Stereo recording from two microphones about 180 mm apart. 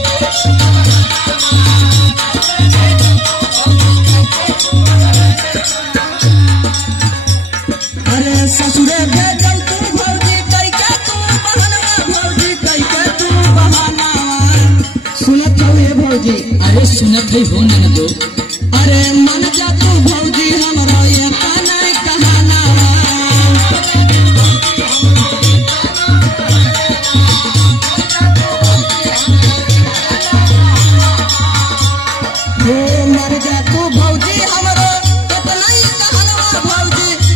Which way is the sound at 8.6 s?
40° left (ahead or behind).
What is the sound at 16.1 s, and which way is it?
Music, 30° left (ahead or behind).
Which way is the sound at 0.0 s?
35° left (ahead or behind).